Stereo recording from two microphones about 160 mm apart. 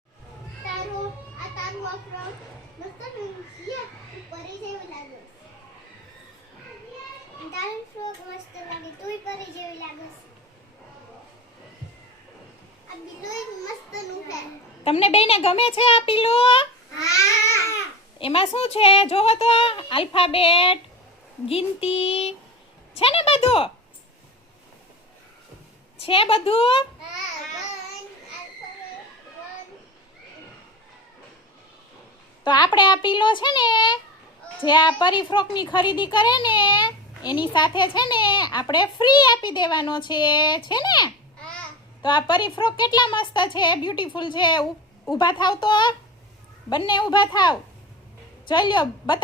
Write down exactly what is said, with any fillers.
તારો આ તારું આ ફ્રોડ મસ્ત નંસિયા પરી જેવી લાગે તારું ફ્રોક મસ્ત લાગે તોય પરી જેવી લાગે આ બિલોય મસ્ત નું છે તમને બેને ગમે છે આ પીલો હા એમાં શું છે જોવો તો આલ્ફાબેટ ગિનતી છે ને બધું છે બધું તો આપણે આ પીલો છે ને જે આ પરી ફ્રોકની ખરીદી કરે ને એની સાથે છે ને આપણે ફ્રી આપી દેવાનો છે છે ને તો આ પરી ફ્રોક કેટલા મસ્ત છે બ્યુટીફુલ છે ઊભા થાવ તો બંને ઊભા થાવ ચાલ્યો બતા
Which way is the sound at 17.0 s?
20° left (ahead or behind).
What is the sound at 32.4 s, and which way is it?
A woman's voice, 25° left (ahead or behind).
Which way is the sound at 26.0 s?
35° left (ahead or behind).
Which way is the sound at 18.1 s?
35° left (ahead or behind).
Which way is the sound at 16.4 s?
35° left (ahead or behind).